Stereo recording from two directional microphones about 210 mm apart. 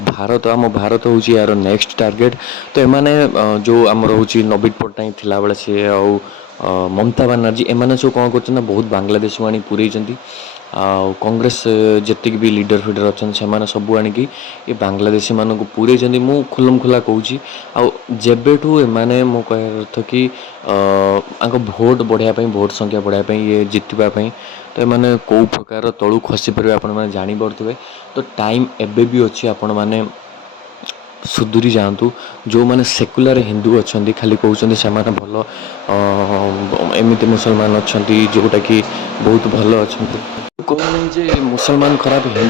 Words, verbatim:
ଭାରତ ଆମ ଭାରତ ହେଉଛି ଏହାର ନେକ୍ସଟ ଟାର୍ଗେଟ୍। ତ ଏମାନେ ଯେଉଁ ଆମର ହେଉଛି ନବୀନ ପଟ୍ଟନାୟକ ଥିଲାବେଳେ ସିଏ ଆଉ ମମତା ବାନାର୍ଜୀ ଏମାନେ ସବୁ କ'ଣ କରୁଛନ୍ତି ନା ବହୁତ ବାଂଲାଦେଶକୁ ଆଣି ପୁରେଇଛନ୍ତି। ଆଉ କଂଗ୍ରେସ ଯେତିକି ବି ଲିଡର ଫିଡର ଅଛନ୍ତି ସେମାନେ ସବୁ ଆଣିକି ଏ ବାଂଲାଦେଶୀମାନଙ୍କୁ ପୁରେଇଛନ୍ତି। ମୁଁ ଖୁଲମ ଖୁଲା କହୁଛି। ଆଉ ଯେବେଠୁ ଏମାନେ ମୁଁ କହିବା ଅର୍ଥ କି ତାଙ୍କ ଭୋଟ ବଢ଼ାଇବା ପାଇଁ ଭୋଟ ସଂଖ୍ୟା ବଢ଼ାଇବା ପାଇଁ ଇଏ ଜିତିବା ପାଇଁ ତ ଏମାନେ କେଉଁ ପ୍ରକାର ତଳୁ ଖସି ପାରିବେ ଆପଣମାନେ ଜାଣିପାରୁଥିବେ। ତ ଟାଇମ୍ ଏବେ ବି ଅଛି, ଆପଣମାନେ ସୁଧୁରି ଯାଆନ୍ତୁ। ଯେଉଁମାନେ ସେକୁଲାର ହିନ୍ଦୁ ଅଛନ୍ତି ଖାଲି କହୁଛନ୍ତି ସେମାନେ ଭଲ, ଏମିତି ମୁସଲମାନ ଅଛନ୍ତି ଯେଉଁଟାକି ବହୁତ ଭଲ ଅଛନ୍ତି, କହୁନାହିଁ ଯେ ମୁସଲମାନ ଖରାପ।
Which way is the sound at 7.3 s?
35° left (ahead or behind).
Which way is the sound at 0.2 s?
40° left (ahead or behind).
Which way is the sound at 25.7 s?
40° left (ahead or behind).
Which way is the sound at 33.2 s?
30° left (ahead or behind).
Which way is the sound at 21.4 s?
30° left (ahead or behind).